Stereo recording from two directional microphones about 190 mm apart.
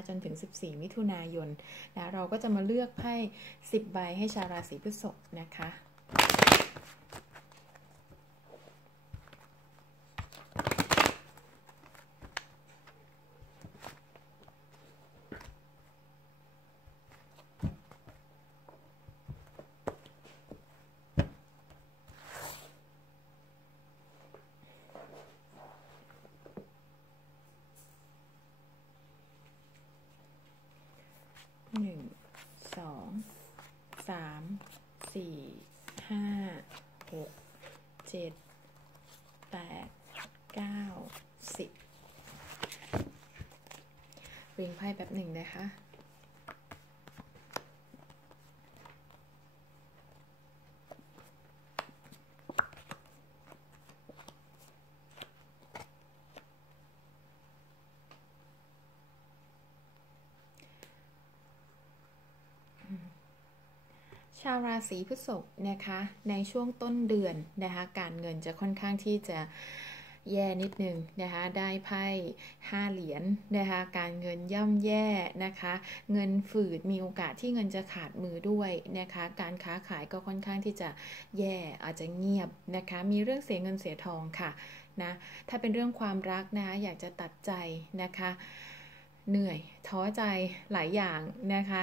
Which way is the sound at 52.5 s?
30° left (ahead or behind).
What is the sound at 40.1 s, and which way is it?
Zipper, 10° left (ahead or behind).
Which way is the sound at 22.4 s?
25° left (ahead or behind).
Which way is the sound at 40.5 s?
10° right (ahead or behind).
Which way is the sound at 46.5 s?
10° left (ahead or behind).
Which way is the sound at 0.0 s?
10° right (ahead or behind).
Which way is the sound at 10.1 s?
5° left (ahead or behind).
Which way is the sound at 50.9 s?
20° left (ahead or behind).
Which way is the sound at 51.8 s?
5° left (ahead or behind).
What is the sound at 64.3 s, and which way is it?
A woman's voice, 10° right (ahead or behind).